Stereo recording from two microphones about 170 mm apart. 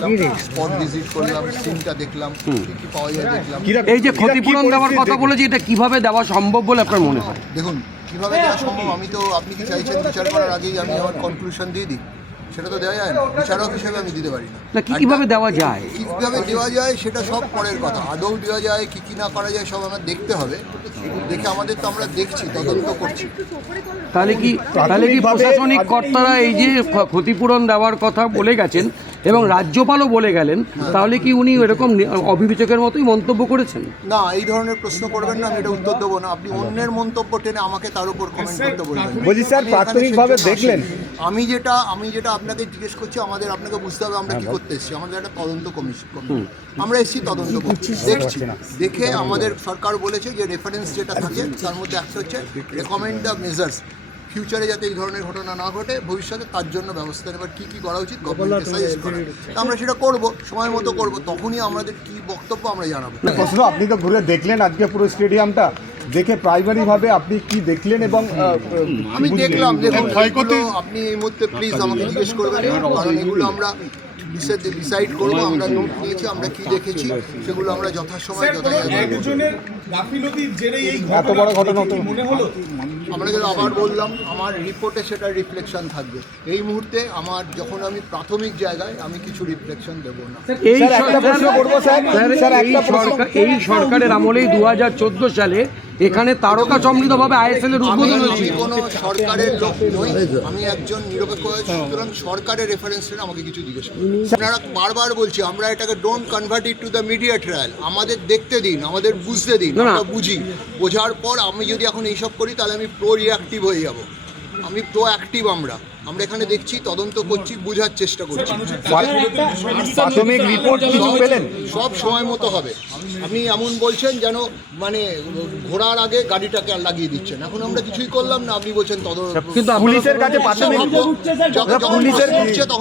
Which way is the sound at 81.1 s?
30° left (ahead or behind).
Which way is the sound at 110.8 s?
15° right (ahead or behind).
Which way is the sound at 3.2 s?
50° left (ahead or behind).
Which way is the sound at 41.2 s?
10° right (ahead or behind).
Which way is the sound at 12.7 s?
5° right (ahead or behind).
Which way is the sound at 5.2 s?
15° right (ahead or behind).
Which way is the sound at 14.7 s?
15° right (ahead or behind).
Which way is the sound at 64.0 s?
35° left (ahead or behind).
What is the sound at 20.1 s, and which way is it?
A man's voice, 30° right (ahead or behind).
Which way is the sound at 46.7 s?
15° right (ahead or behind).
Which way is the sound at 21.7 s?
30° right (ahead or behind).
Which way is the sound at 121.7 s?
15° right (ahead or behind).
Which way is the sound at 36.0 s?
15° right (ahead or behind).